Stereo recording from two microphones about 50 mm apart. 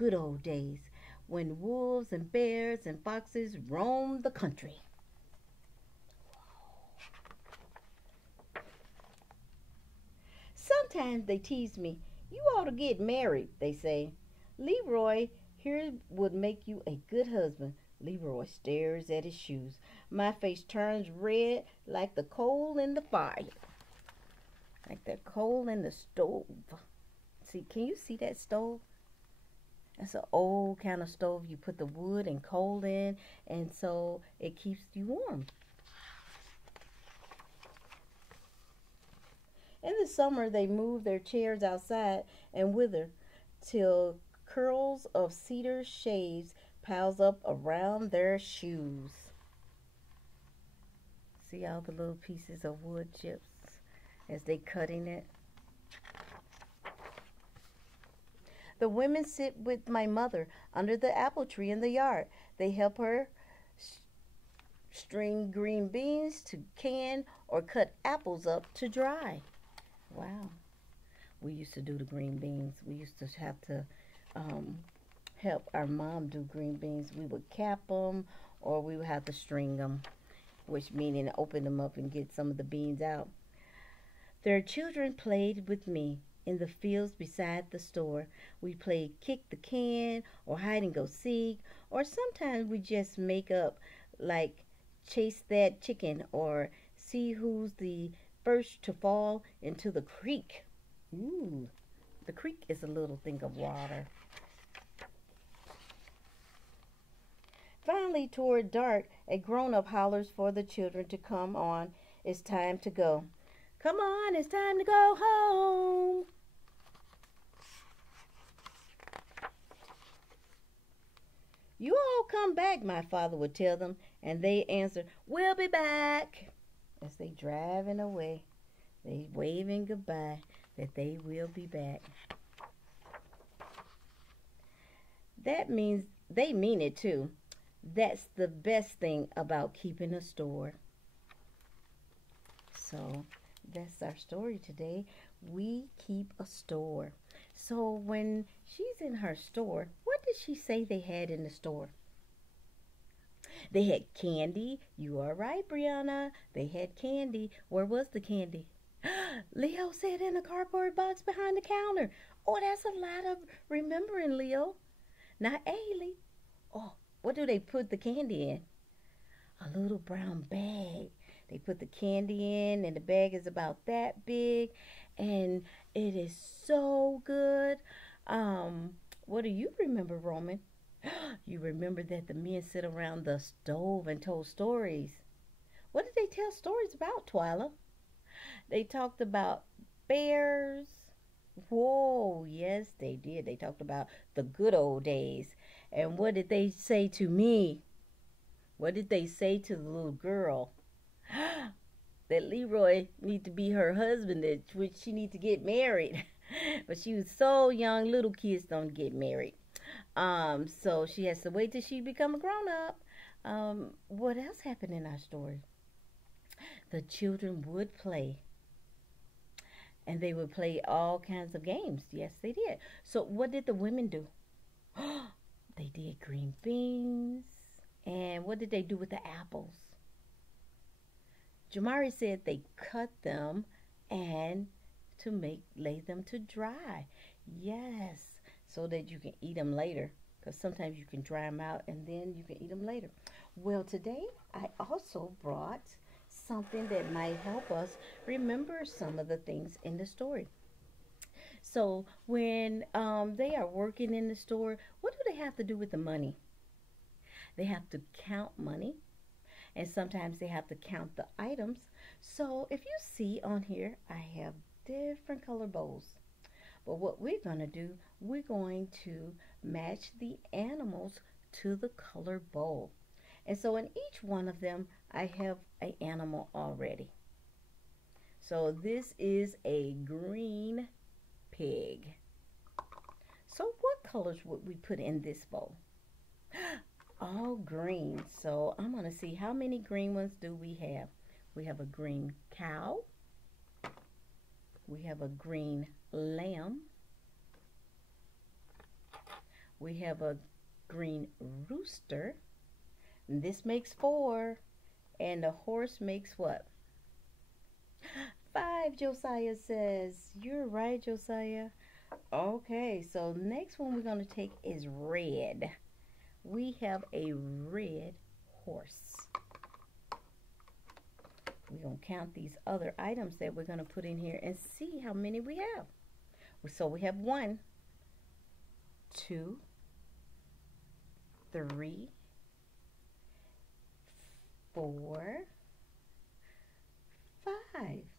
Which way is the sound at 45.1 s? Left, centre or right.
Centre.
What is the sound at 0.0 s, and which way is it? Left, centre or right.
Speech, centre.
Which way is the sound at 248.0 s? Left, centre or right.
Centre.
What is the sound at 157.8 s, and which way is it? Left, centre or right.
A woman's voice, right.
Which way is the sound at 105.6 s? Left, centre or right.
Centre.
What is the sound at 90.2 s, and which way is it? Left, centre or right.
Speech, centre.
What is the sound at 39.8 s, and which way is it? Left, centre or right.
A woman's voice, centre.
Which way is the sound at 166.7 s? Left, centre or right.
Centre.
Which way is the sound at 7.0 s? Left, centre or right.
Centre.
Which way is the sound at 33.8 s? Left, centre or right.
Right.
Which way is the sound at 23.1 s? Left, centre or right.
Right.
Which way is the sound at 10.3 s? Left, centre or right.
Centre.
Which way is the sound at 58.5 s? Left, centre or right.
Centre.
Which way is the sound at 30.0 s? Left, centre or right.
Right.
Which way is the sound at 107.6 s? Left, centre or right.
Centre.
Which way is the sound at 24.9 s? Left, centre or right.
Right.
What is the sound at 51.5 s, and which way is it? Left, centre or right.
Speech, right.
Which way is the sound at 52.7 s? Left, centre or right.
Centre.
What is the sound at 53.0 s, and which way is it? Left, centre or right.
Speech, right.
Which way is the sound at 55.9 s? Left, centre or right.
Centre.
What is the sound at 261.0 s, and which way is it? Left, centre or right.
Speech, centre.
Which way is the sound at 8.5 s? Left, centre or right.
Centre.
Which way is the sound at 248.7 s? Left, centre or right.
Centre.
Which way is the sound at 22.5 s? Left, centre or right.
Centre.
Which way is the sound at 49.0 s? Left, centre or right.
Right.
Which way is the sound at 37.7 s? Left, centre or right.
Centre.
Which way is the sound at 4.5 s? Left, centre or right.
Right.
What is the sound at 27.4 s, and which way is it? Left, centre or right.
Speech, right.